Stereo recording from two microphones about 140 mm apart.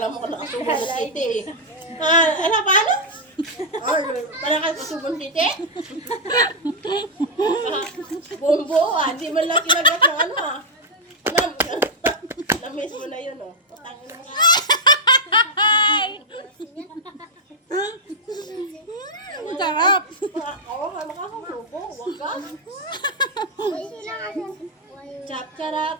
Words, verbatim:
Alam mo ka nakasubong ng titi eh. Ah, ano, paano? Parang nakasubong ng titi? Buong buo ah, hindi man lang kinagat ng ano ah. Alam, na-miss mo na yun oh. Utangin mo ka. Ang sarap. Oo, makakasubo. Huwag ka. Chap-charap.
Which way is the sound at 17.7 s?
25° left (ahead or behind).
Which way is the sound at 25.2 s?
70° left (ahead or behind).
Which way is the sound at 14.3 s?
30° left (ahead or behind).